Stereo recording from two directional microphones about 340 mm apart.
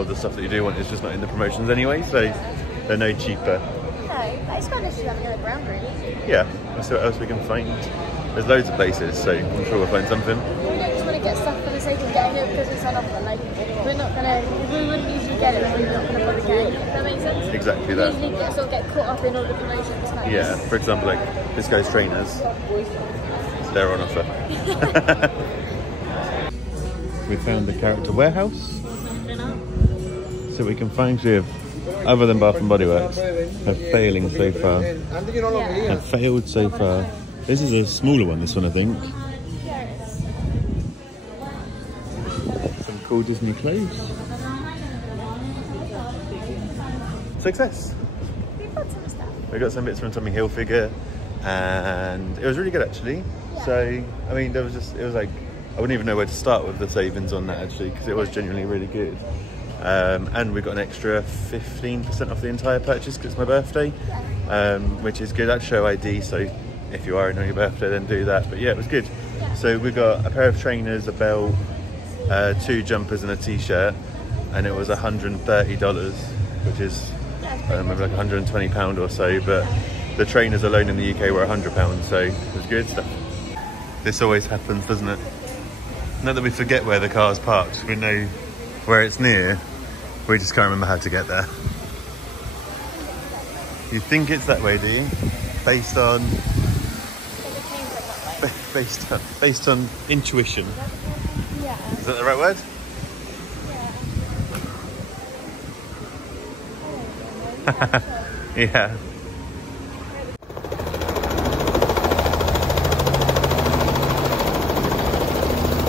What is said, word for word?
The stuff that you do want is just not in the promotions anyway, so they're no cheaper. No, but it's quite nice to have another ground really. Yeah, let's see what else we can find. There's loads of places, so I'm sure we'll find something. We don't just want to get stuff for the sake of getting it because it's on offer. Like, we're not going to, we wouldn't usually get it, we're not going to bother getting it. Does that make sense? Exactly that. We usually get, sort of get caught up in all the promotions. Like yeah, this. For example, like this guy's trainers, they're on offer. We found the character warehouse. So we can find you, other than Bath and Body Works, have failing so far. Yeah. Have failed so far. This is a smaller one, this one I think. Some cool Disney clothes. Success! We've got some stuff. We got some bits from Tommy Hilfiger and it was really good actually. Yeah. So, I mean, there was just, it was like, I wouldn't even know where to start with the savings on that actually because it was genuinely really good. Um, and we got an extra fifteen percent off the entire purchase because it's my birthday, um, which is good. I'd show I D, so if you are in on your birthday, then do that. But yeah, it was good. So we got a pair of trainers, a belt, uh, two jumpers and a t-shirt, and it was one hundred and thirty dollars, which is um, maybe like one hundred and twenty pounds or so. But the trainers alone in the U K were one hundred pounds, so it was good stuff. This always happens, doesn't it? Not that we forget where the car's parked, we know where it's near. We just can't remember how to get there. You think it's that way, do you? Based on... Based on, based on intuition. Yeah. Is that the right word? Yeah. Yeah.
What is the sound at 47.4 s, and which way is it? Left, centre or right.
Speech, centre.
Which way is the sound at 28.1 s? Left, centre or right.
Centre.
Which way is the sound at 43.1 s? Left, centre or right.
Centre.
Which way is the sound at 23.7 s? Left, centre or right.
Centre.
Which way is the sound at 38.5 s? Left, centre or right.
Centre.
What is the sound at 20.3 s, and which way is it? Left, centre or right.
Speech, centre.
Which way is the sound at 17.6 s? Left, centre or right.
Centre.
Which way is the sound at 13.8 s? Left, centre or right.
Centre.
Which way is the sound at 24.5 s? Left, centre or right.
Centre.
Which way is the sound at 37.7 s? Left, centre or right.
Centre.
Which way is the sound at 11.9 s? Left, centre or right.
Centre.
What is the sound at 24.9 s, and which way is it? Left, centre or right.
A man's voice, centre.